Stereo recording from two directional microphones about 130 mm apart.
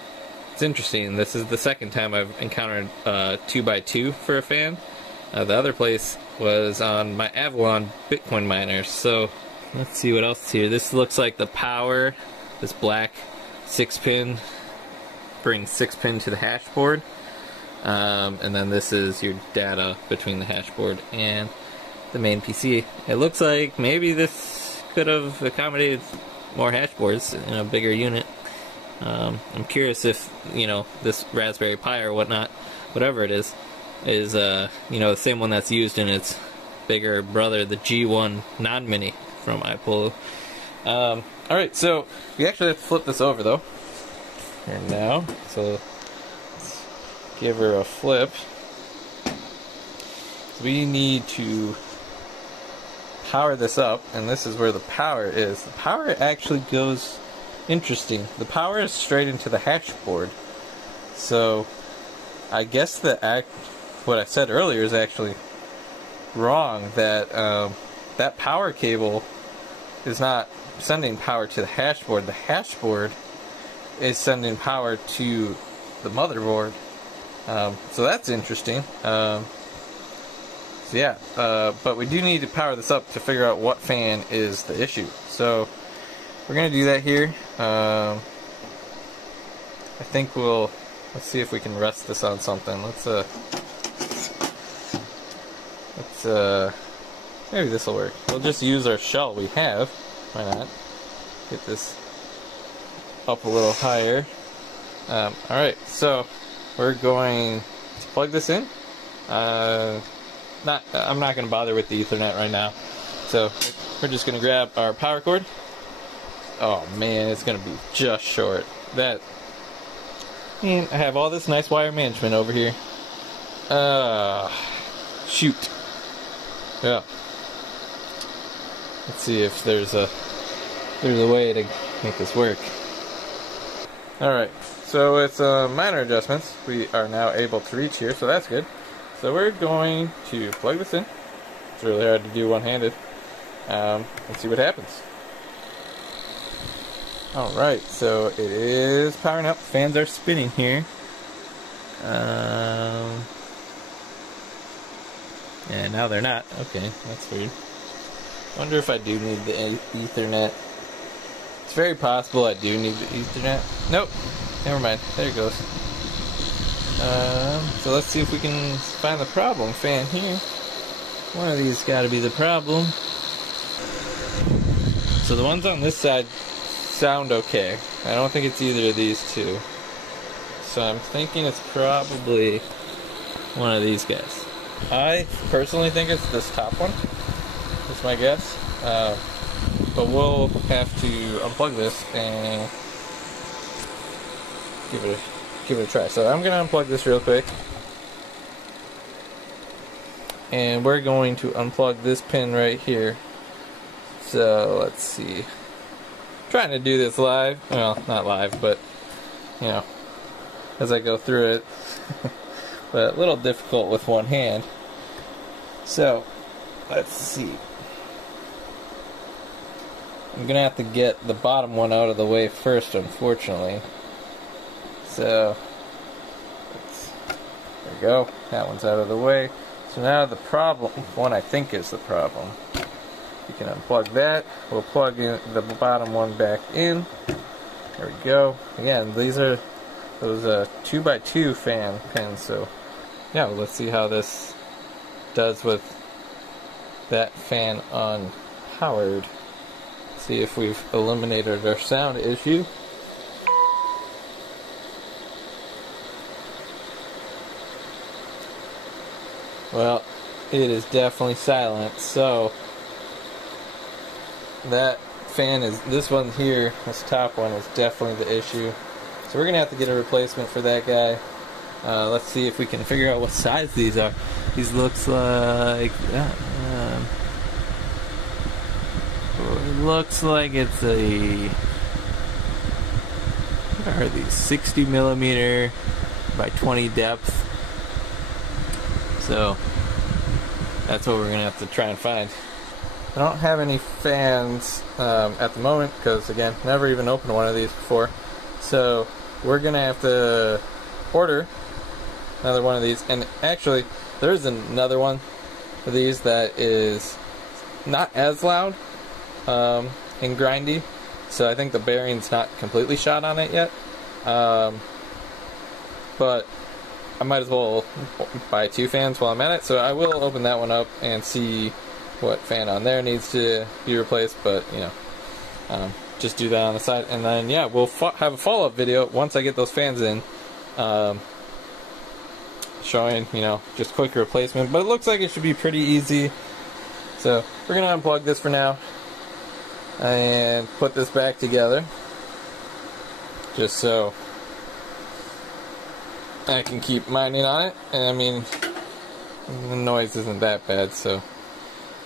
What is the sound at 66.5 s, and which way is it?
Speech, 30° right (ahead or behind).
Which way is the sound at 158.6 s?
65° right (ahead or behind).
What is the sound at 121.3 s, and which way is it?
Speech, 40° right (ahead or behind).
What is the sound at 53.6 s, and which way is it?
Speech, 25° right (ahead or behind).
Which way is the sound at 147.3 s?
30° right (ahead or behind).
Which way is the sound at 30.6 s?
45° right (ahead or behind).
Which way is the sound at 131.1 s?
45° right (ahead or behind).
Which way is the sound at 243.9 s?
20° right (ahead or behind).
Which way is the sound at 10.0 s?
80° right.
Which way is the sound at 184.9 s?
90° right.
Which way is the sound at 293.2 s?
20° right (ahead or behind).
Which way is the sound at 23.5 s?
50° right (ahead or behind).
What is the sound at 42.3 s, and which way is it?
Speech, 25° right (ahead or behind).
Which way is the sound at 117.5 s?
35° right (ahead or behind).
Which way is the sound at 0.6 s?
45° right (ahead or behind).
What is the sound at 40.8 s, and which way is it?
Speech, 40° right (ahead or behind).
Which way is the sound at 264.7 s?
30° right (ahead or behind).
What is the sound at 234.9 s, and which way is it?
Speech, 20° right (ahead or behind).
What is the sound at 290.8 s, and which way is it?
Speech, 15° right (ahead or behind).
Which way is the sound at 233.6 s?
20° right (ahead or behind).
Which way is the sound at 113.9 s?
50° right (ahead or behind).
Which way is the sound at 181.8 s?
85° right.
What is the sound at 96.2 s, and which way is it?
Speech, 30° right (ahead or behind).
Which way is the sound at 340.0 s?
20° right (ahead or behind).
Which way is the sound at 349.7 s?
25° right (ahead or behind).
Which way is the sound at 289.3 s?
10° right (ahead or behind).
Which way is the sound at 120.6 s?
60° right (ahead or behind).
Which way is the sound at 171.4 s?
35° right (ahead or behind).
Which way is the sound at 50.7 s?
55° right (ahead or behind).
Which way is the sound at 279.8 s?
10° right (ahead or behind).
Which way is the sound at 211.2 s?
25° right (ahead or behind).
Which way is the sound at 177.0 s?
45° right (ahead or behind).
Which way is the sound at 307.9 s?
25° right (ahead or behind).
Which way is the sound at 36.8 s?
45° right (ahead or behind).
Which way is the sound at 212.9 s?
35° right (ahead or behind).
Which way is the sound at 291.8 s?
15° right (ahead or behind).